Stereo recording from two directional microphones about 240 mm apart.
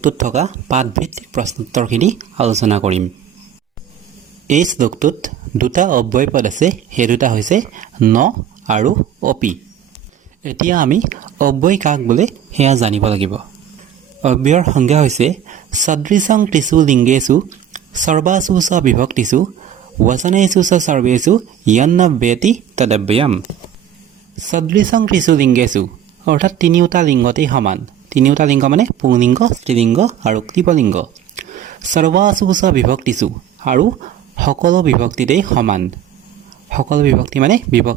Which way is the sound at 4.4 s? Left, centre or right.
Right.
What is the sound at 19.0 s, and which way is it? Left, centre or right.
Speech, right.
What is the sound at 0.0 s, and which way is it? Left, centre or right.
Speech, right.